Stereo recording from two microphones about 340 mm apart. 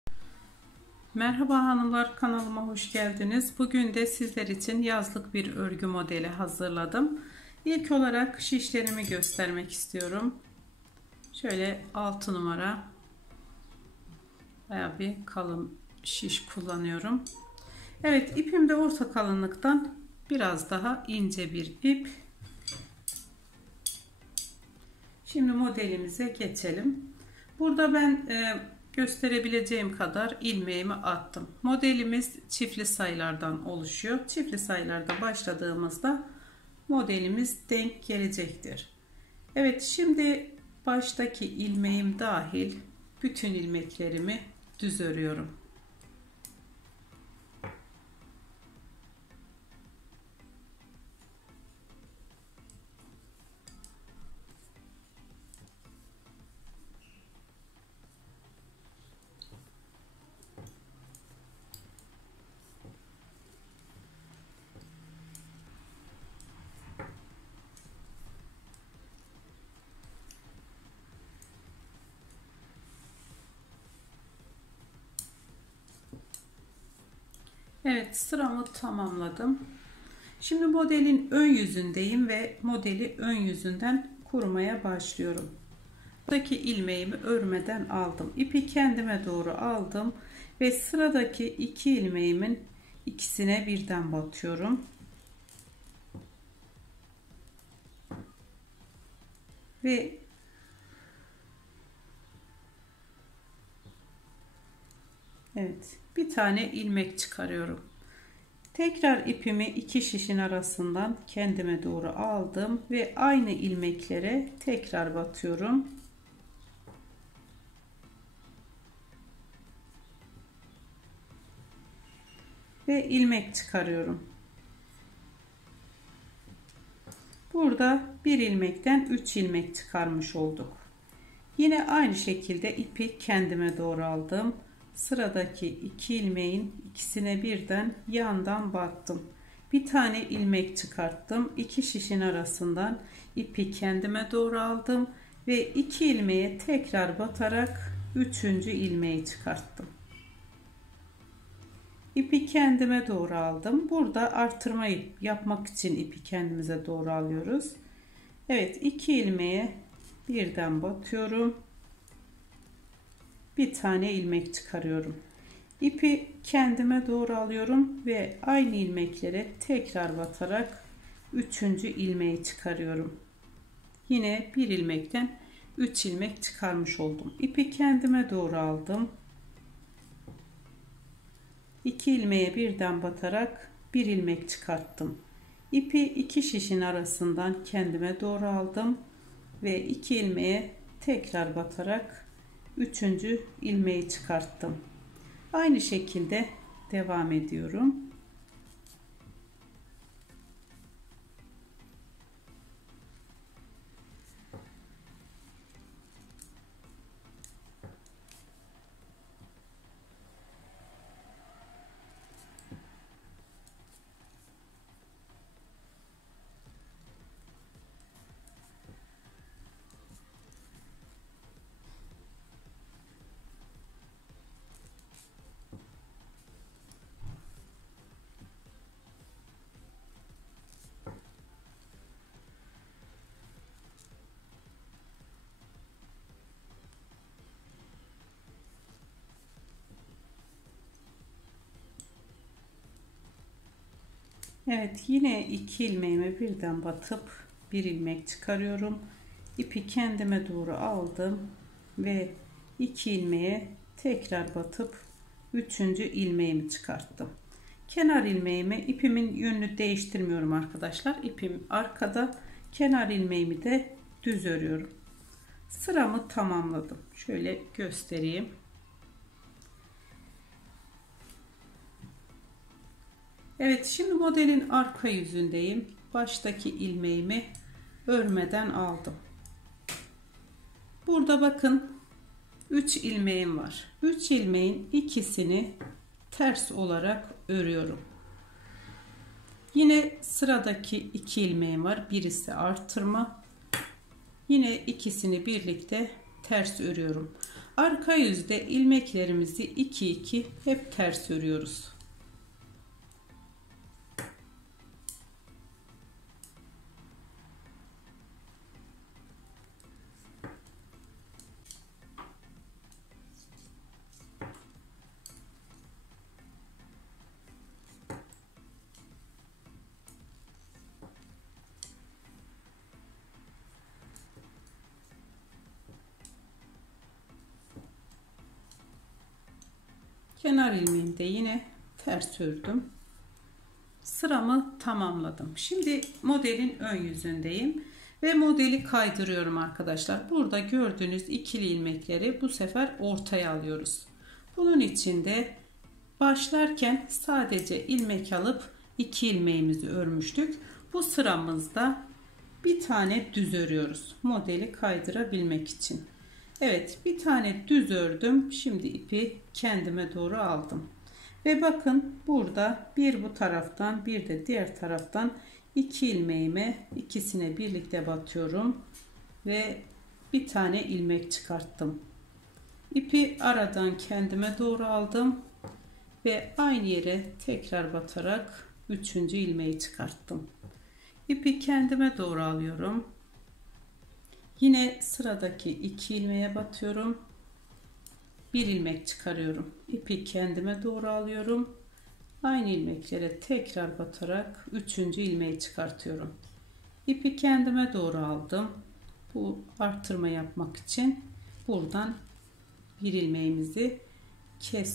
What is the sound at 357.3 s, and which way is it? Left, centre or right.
Speech, centre.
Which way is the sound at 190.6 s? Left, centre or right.
Centre.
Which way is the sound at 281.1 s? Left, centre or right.
Centre.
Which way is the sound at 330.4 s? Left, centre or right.
Centre.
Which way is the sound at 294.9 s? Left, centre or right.
Centre.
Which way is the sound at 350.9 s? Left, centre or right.
Centre.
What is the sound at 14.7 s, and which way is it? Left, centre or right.
Speech, centre.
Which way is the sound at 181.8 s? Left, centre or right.
Centre.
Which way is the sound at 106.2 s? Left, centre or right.
Centre.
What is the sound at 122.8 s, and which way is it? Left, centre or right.
Speech, centre.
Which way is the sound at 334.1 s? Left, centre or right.
Centre.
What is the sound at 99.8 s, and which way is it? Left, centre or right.
Speech, centre.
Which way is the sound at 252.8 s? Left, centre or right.
Centre.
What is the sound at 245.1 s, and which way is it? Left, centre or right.
A woman's voice, centre.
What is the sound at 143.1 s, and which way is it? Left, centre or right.
Speech, centre.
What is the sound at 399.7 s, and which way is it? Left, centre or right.
Speech, centre.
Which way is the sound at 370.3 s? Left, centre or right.
Centre.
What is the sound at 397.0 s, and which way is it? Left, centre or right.
Speech, centre.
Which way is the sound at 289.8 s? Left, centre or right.
Centre.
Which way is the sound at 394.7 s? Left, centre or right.
Centre.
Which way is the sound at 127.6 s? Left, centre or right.
Centre.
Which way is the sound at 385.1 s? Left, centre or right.
Centre.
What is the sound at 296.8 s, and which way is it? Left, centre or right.
A woman's voice, centre.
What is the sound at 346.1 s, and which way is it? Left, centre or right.
Speech, centre.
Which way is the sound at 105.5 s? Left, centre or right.
Centre.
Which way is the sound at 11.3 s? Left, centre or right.
Centre.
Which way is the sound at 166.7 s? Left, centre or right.
Centre.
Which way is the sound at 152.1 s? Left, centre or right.
Centre.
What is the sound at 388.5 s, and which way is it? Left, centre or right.
Speech, centre.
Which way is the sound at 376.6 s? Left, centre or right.
Centre.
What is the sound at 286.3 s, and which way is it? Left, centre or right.
A woman's voice, centre.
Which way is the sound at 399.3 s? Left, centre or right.
Right.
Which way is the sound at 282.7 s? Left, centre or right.
Centre.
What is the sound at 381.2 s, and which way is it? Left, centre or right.
Speech, centre.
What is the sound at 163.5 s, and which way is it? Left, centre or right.
A woman's voice, centre.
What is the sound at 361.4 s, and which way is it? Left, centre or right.
Speech, centre.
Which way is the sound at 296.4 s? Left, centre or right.
Centre.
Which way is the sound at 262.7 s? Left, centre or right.
Centre.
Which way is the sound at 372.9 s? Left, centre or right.
Centre.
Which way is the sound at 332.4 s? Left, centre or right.
Right.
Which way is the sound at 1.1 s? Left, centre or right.
Centre.